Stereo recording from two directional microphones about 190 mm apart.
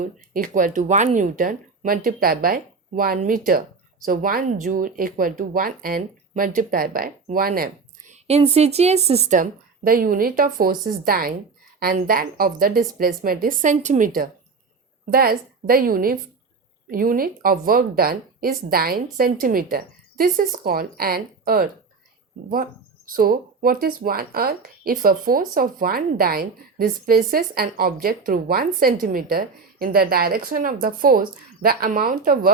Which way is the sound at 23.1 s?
50° right (ahead or behind).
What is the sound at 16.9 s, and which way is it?
Speech, 50° right (ahead or behind).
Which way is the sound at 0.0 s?
45° right (ahead or behind).